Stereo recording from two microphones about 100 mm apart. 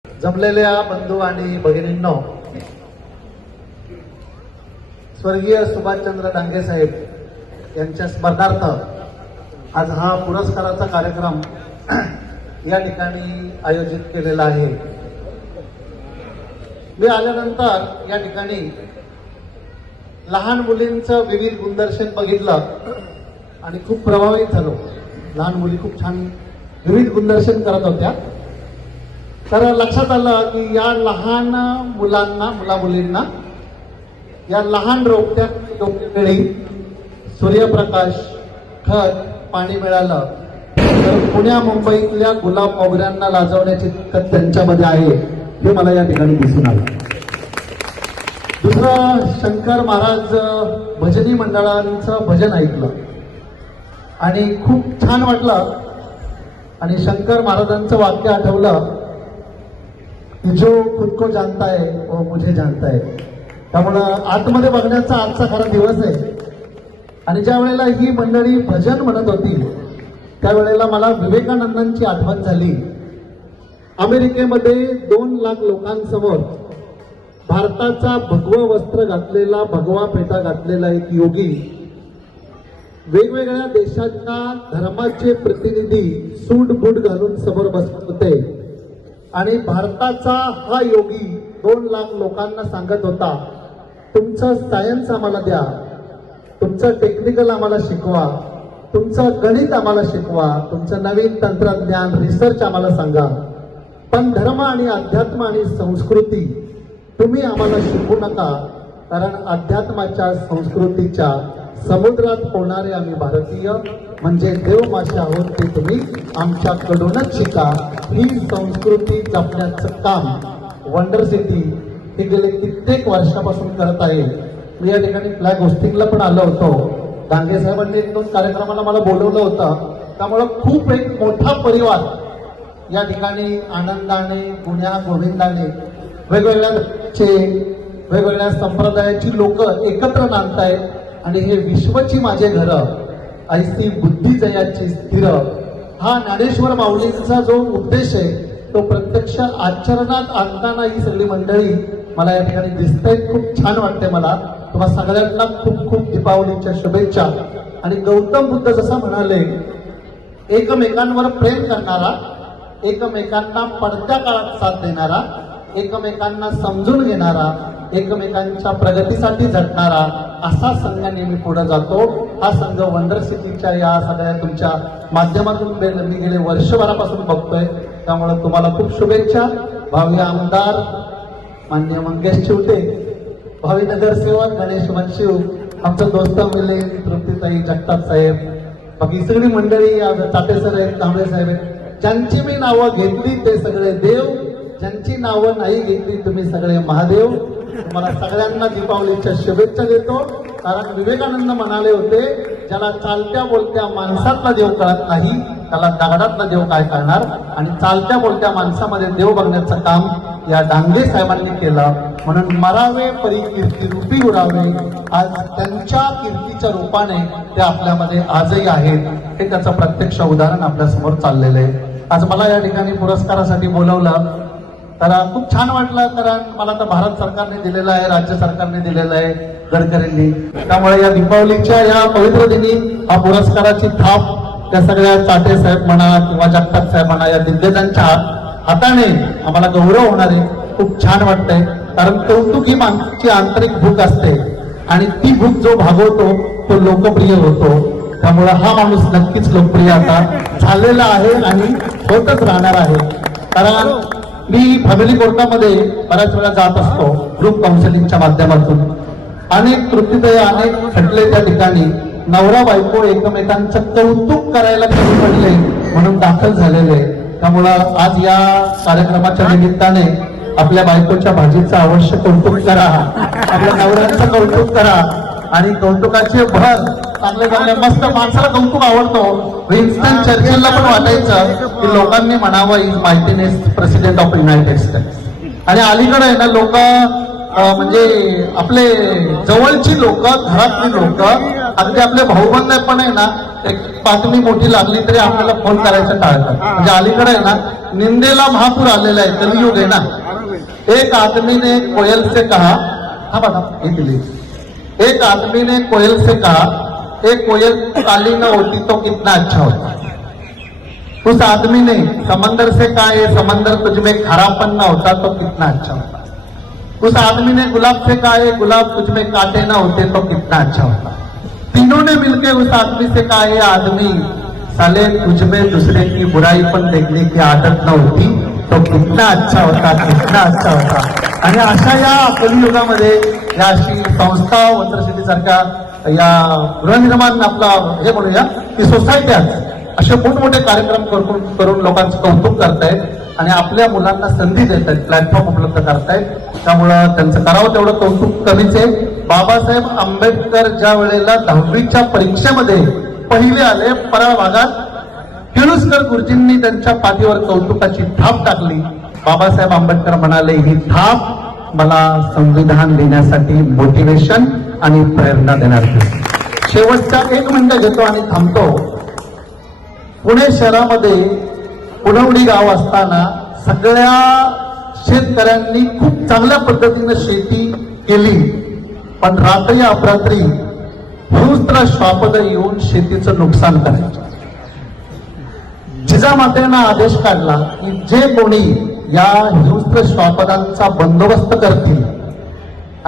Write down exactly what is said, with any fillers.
जमलेल्या बंधू आणि भगिनींनो, स्वर्गीय सुभाषचंद्र डांगे साहेब यांच्या स्मरणार्थ आज हा पुरस्काराचा कार्यक्रम या ठिकाणी आयोजित केलेला आहे। मी आल्यानंतर या ठिकाणी लहान मुलींचं विविध गुणदर्शन बघितलं आणि खूप प्रभावित झालो। लहान मुली खूप छान विविध गुणदर्शन करत होत्या। तर लक्षात आलं की या लहान मुलांना मुला मुलींना या लहान रोपट्या वेळी सूर्यप्रकाश, खत, पाणी मिळालं तर पुण्या मुंबईतल्या गुलाब मोगऱ्यांना लाजवण्याची ताकद त्यांच्यामध्ये आहे हे मला या ठिकाणी दिसून आलं। दुसरं, शंकर महाराज भजनी मंडळांचं भजन ऐकलं आणि खूप छान वाटलं आणि शंकर महाराजांचं वाक्य आठवलं की जो खुद को जानता है वो मुझे जानता है। त्यामुळं आतमध्ये बघण्याचा आजचा खरा दिवस आहे। आणि ज्या वेळेला ही मंडळी भजन म्हणत होती त्यावेळेला मला विवेकानंदांची आठवण झाली। अमेरिकेमध्ये दोन लाख लोकांसमोर भारताचा भगवं वस्त्र घातलेला, भगवा फेटा घातलेला एक योगी वेगवेगळ्या देशाच्या धर्माचे प्रतिनिधी सूट बूट घालून समोर बसत होते आणि भारताचा हा योगी दोन लाख लोकांना सांगत होता, तुमचं सायन्स आम्हाला द्या, तुमचं टेक्निकल आम्हाला शिकवा, तुमचं गणित आम्हाला शिकवा, तुमचं नवीन तंत्रज्ञान रिसर्च आम्हाला सांगा, पण धर्म आणि अध्यात्म आणि संस्कृती तुम्ही आम्हाला शिकवू नका, कारण अध्यात्माच्या संस्कृतीच्या समुद्रात पोहणारे आम्ही भारतीय म्हणजे देवमाशी आहोत, ते तुम्ही आमच्याकडूनच शिका। ही संस्कृती जपण्याचं काम वंडर सिटी हे गेले कित्येक वर्षापासून करत आहे। मी या ठिकाणी फ्लॅग होस्टिंगला पण आलो होतो। डांगे साहेबांनी एक दोन कार्यक्रमाला मला बोलवलं होतं, त्यामुळं खूप एक मोठा परिवार या ठिकाणी आनंदाने, गुण्या गोविंदाने वेगवेगळ्याचे वेगवेगळ्या संप्रदायाची लोक एकत्र नांदतायत आणि हे विश्वची माझे घर ऐसी बुद्धी जयाची स्थिर हा ज्ञानेश्वर माऊलींचा जो उद्देश आहे तो प्रत्यक्ष आचरणात आणताना ही सगळी मंडळी मला या ठिकाणी दिसतायत। खूप छान वाटते मला। तुम्हाला सगळ्यांना खूप खूप दीपावलीच्या शुभेच्छा। आणि गौतम बुद्ध जसं म्हणाले, एकमेकांवर प्रेम करणारा, एकमेकांना पडत्या काळात साथ देणारा, एकमेकांना समजून घेणारा, एकमेकांच्या प्रगतीसाठी झटणारा असा संघ नेहमी पुढे जातो। हा संघ वंडर सिटीच्या या सगळ्या तुमच्या माध्यमातून मी गेले वर्षभरापासून बघतोय, त्यामुळे तुम्हाला खूप शुभेच्छा। भावी आमदार मान्य मंगेश चिवटे, भावी नगरसेवक गणेश वंशिव, आमचं दोस्त मिलिंद, तृप्तीताई जगताप साहेब, बाकी सगळी मंडळी, चाटे सर आहेत, कांबळे साहेब आहेत, ज्यांची मी नावं घेतली ते सगळे देव, ज्यांची नावं नाही घेतली तुम्ही सगळे महादेव। तुम्हाला सगळ्यांना दीपावलीच्या शुभेच्छा देतो, कारण विवेकानंद म्हणाले होते, ज्याला चालत्या बोलत्या माणसातला देव कळत नाही त्याला दगडातला देव काय करणार, आणि चालत्या बोलत्या माणसामध्ये देव बघण्याचं काम या डांगे साहेबांनी केलं. म्हणून मरावे परी कीर्ती रूपी उरावे, आज त्यांच्या कीर्तीच्या रूपाने ते आपल्यामध्ये आजही आहेत, हे त्याचं प्रत्यक्ष उदाहरण आपल्या समोर चाललेलं आहे. आज मला या ठिकाणी पुरस्कारासाठी बोलवलं तर खूप छान वाटलं, कारण मला तर भारत सरकारने दिलेलं आहे, राज्य सरकारने दिलेलं आहे, गडकरींनी. त्यामुळे या दीपावलीच्या या पवित्र दिनी हा पुरस्काराची थाप त्या सगळ्या चाटे साहेब म्हणा किंवा जगताप साहेब म्हणा या दिग्गजांच्या हाताने आम्हाला गौरव होणार आहे. खूप छान वाटतंय, कारण कौतुक ही माणसाची आंतरिक भूक असते आणि ती भूक जो भागवतो तो लोकप्रिय होतो. त्यामुळे हा माणूस नक्कीच लोकप्रिय आता झालेला आहे आणि होतच राहणार आहे. कारण मी फॅमिली कोर्टामध्ये बऱ्याच वेळा जात असतो ग्रुप काउन्सिलिंगच्या माध्यमातून. अनेक तृप्तीदय अनेक खटले त्या ठिकाणी नवरा बायको एकमेकांचं कौतुक करायला कमी पडले म्हणून दाखल झालेले. त्यामुळं आज या कार्यक्रमाच्या निमित्ताने आपल्या बायकोच्या भाजीचं अवश्य कौतुक करा, आपल्या नवऱ्यांचं कौतुक करा आणि कौतुकाचे भर चांगले चांगले मस्त. माणसाला कौतुक आवडतो. विन्स्टन चर्चिलला पण वाटायचं की लोकांनी म्हणावं is माहितीनेस president of United states. आणि अलीकडे आहे ना लोक म्हणजे आपले जवळची लोक, घरातली लोक, अगदी आपले भाऊबंद पण आहे ना, एक बातमी मोठी लागली तरी आपल्याला फोन करायचं टाळतात. म्हणजे अलीकडे आहे ना निंदेला महापूर आलेला आहे, कलियुग आहे ना. एक आदमी ने कोयल से कहा, हा बघा एक आदमी ने कोयल से कहा एक कोयल काली न होती तो कितना अच्छा होता. उस आदमी ने समंदर से कहा ये समंदर तुझ में खारापन न होता तो कितना अच्छा होता. उस आदमी ने गुलाब से कहा ये गुलाब तुझ में कांटे न होते तो कितना अच्छा होता. तीनों ने मिलकर उस आदमी से कहा ये आदमी साले तुझ में दूसरे की बुराई पण देखने की आदत न होती तो कितना अच्छा होता, कितना अच्छा होता. आणि अशा या कलियुगामध्ये या अशी संस्था वंत्रसिटी सारख्या या गृहनिर्माण आपला हे म्हणूया की सोसायट्याच असे मोठमोठे कार्यक्रम करून करून लोकांचं कौतुक करतायत आणि आपल्या मुलांना संधी देत आहेत, प्लॅटफॉर्म उपलब्ध करतायत. त्यामुळं त्यांचं करावं तेवढं कौतुक कमीच आहे. बाबासाहेब आंबेडकर ज्या वेळेला दहावीच्या परीक्षेमध्ये पहिले आले परळ भागात, किर्लोस्कर गुरुजींनी त्यांच्या पाठीवर कौतुकाची थाप टाकली. बाबासाहेब आंबेडकर म्हणाले ही थाप मला संविधान लिहिण्यासाठी मोटिवेशन आणि प्रेरणा देणार. शेवटचा एक मिनिट घेतो आणि थांबतो. पुणे शहरामध्ये पुणवडी गाव असताना सगळ्या शेतकऱ्यांनी खूप चांगल्या पद्धतीने शेती केली, पण रात्री अपरात्री हिंस्त्र श्वापद येऊन शेतीचं नुकसान करायचं. जिजामातेनं आदेश काढला की जे कोणी या हिंस्त्र श्वापदांचा बंदोबस्त करतील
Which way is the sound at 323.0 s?
30° left (ahead or behind).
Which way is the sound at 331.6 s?
20° left (ahead or behind).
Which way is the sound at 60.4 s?
35° left (ahead or behind).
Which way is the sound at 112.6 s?
45° left (ahead or behind).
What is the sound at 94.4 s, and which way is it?
A man's voice, 35° left (ahead or behind).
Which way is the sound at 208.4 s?
40° left (ahead or behind).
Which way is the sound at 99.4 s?
35° left (ahead or behind).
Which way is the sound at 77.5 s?
60° left (ahead or behind).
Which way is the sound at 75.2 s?
55° left (ahead or behind).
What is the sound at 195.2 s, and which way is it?
A man's voice, 45° left (ahead or behind).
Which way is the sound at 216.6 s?
45° left (ahead or behind).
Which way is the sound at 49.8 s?
45° left (ahead or behind).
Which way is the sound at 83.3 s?
55° left (ahead or behind).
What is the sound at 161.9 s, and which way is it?
A man's voice, 45° left (ahead or behind).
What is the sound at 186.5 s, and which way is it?
A man's voice, 40° left (ahead or behind).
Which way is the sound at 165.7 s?
45° left (ahead or behind).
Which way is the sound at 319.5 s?
30° left (ahead or behind).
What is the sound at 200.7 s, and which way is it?
A man's voice, 50° left (ahead or behind).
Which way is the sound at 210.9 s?
35° left (ahead or behind).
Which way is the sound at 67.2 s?
45° left (ahead or behind).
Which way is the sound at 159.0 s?
45° left (ahead or behind).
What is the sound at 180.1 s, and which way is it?
A man's voice, 50° left (ahead or behind).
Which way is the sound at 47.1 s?
15° left (ahead or behind).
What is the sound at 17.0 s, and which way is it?
A man's voice, 45° left (ahead or behind).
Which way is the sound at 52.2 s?
35° left (ahead or behind).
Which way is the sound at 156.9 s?
20° left (ahead or behind).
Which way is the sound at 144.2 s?
45° left (ahead or behind).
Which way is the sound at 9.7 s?
20° left (ahead or behind).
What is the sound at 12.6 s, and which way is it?
A man's voice, 40° left (ahead or behind).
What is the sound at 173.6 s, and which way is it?
A man's voice, 40° left (ahead or behind).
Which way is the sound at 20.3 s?
50° left (ahead or behind).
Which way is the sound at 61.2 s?
35° left (ahead or behind).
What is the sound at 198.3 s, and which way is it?
A man's voice, 50° left (ahead or behind).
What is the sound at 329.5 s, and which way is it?
Speech, 10° left (ahead or behind).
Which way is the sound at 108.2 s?
40° left (ahead or behind).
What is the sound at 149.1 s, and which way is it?
A man's voice, 40° left (ahead or behind).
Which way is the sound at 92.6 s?
30° left (ahead or behind).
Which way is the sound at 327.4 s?
20° left (ahead or behind).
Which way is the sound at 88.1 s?
50° left (ahead or behind).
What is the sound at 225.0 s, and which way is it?
A man's voice, 35° left (ahead or behind).